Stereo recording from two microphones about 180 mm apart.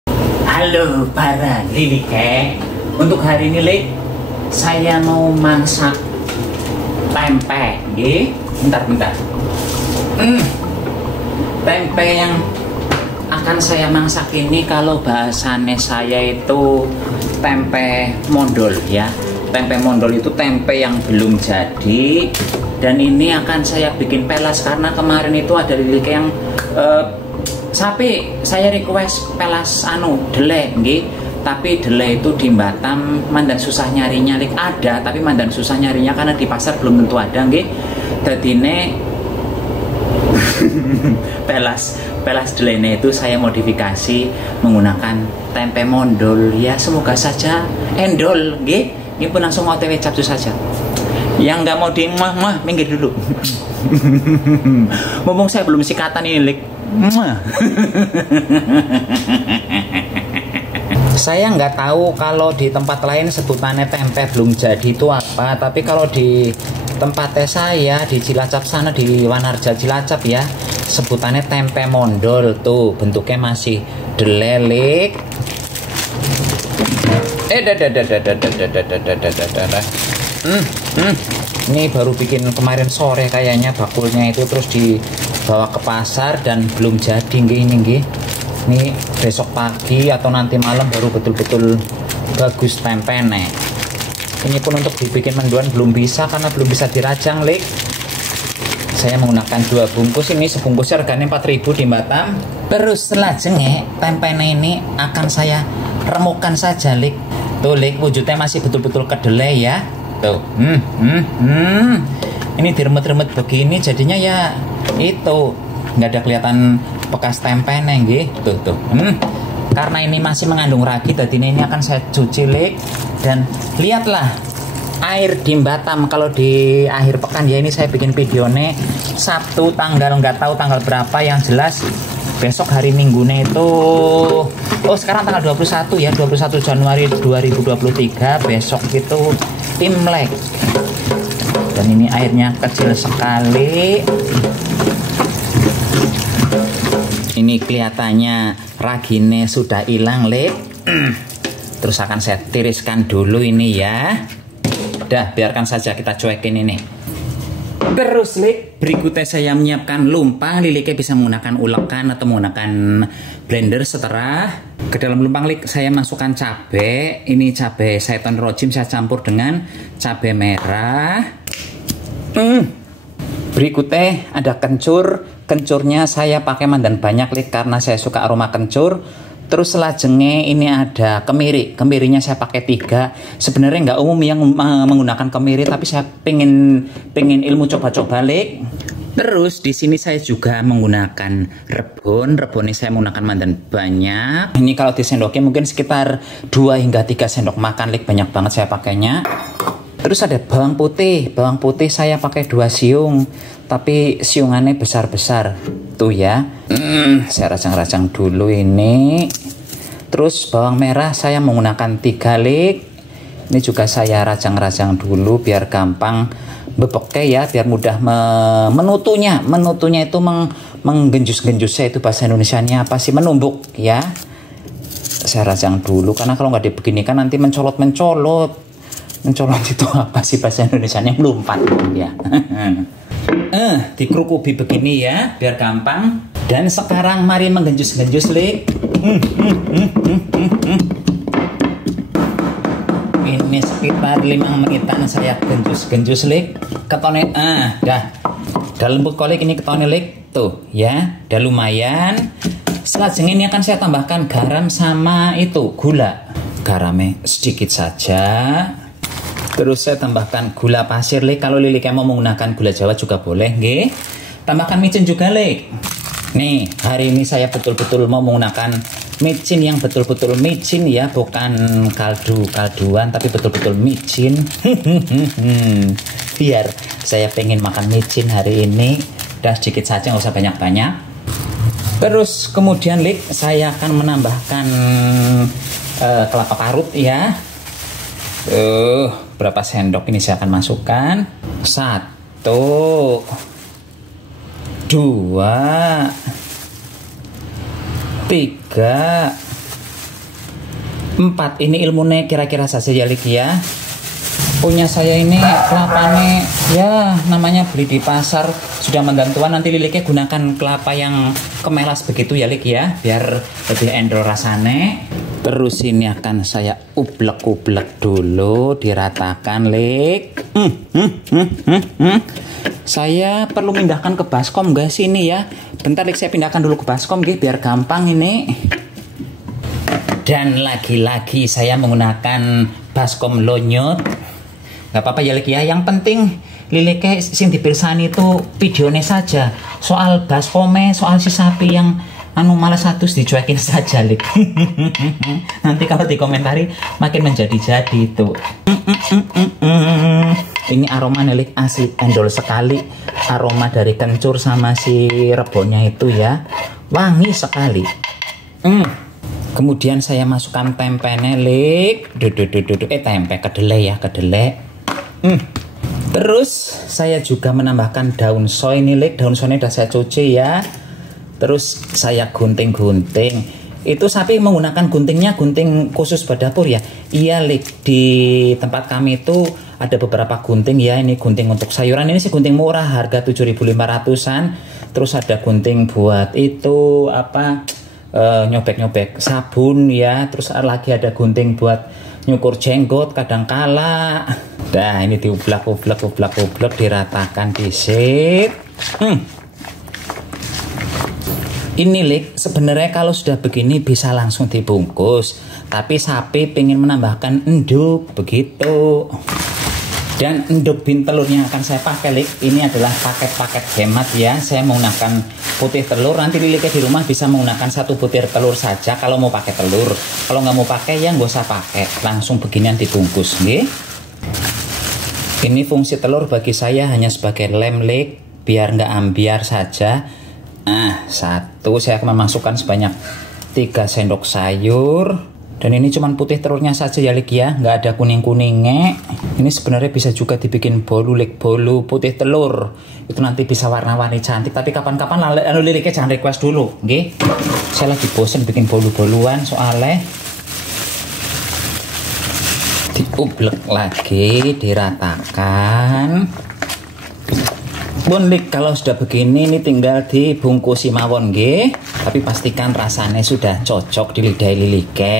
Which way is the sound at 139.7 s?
10° right (ahead or behind).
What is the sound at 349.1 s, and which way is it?
Mantra, 10° right (ahead or behind).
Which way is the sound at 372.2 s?
40° right (ahead or behind).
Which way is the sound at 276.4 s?
40° right (ahead or behind).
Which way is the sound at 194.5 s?
Centre (ahead or behind).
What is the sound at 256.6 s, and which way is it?
Speech, 40° right (ahead or behind).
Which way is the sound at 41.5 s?
10° left (ahead or behind).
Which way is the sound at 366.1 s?
45° right (ahead or behind).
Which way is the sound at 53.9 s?
10° left (ahead or behind).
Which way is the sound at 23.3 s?
10° left (ahead or behind).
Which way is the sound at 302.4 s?
45° right (ahead or behind).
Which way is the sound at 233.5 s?
50° right (ahead or behind).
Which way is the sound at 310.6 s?
40° right (ahead or behind).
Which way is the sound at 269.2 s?
40° right (ahead or behind).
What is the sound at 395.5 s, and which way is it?
Speech, 40° right (ahead or behind).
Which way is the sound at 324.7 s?
30° right (ahead or behind).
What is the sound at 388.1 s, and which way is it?
Speech, 35° right (ahead or behind).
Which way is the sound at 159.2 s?
60° right (ahead or behind).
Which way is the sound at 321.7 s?
5° right (ahead or behind).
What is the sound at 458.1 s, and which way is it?
Speech, 30° right (ahead or behind).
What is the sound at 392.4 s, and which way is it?
Speech, 40° right (ahead or behind).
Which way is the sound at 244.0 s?
40° right (ahead or behind).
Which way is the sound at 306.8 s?
25° right (ahead or behind).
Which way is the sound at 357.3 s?
15° right (ahead or behind).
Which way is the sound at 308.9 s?
25° right (ahead or behind).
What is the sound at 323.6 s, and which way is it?
Speech, centre (ahead or behind).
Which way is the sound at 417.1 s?
35° right (ahead or behind).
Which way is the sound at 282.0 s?
25° right (ahead or behind).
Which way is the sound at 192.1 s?
75° right (ahead or behind).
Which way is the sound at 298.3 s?
40° right (ahead or behind).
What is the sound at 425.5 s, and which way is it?
Speech, 40° right (ahead or behind).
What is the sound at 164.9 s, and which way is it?
Speech, 60° right (ahead or behind).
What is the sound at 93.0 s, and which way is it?
A woman's voice, 25° right (ahead or behind).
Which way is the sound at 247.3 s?
40° right (ahead or behind).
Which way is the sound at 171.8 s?
10° right (ahead or behind).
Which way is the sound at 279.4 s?
45° right (ahead or behind).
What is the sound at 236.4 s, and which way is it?
Speech, 40° right (ahead or behind).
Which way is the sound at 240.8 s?
10° left (ahead or behind).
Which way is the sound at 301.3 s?
40° right (ahead or behind).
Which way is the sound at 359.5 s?
40° right (ahead or behind).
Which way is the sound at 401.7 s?
35° right (ahead or behind).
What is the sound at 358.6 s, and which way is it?
Speech, 25° right (ahead or behind).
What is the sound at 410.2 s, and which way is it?
Speech, 35° right (ahead or behind).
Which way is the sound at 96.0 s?
20° right (ahead or behind).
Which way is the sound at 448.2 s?
35° right (ahead or behind).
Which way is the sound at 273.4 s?
35° right (ahead or behind).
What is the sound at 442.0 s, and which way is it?
Speech, 30° right (ahead or behind).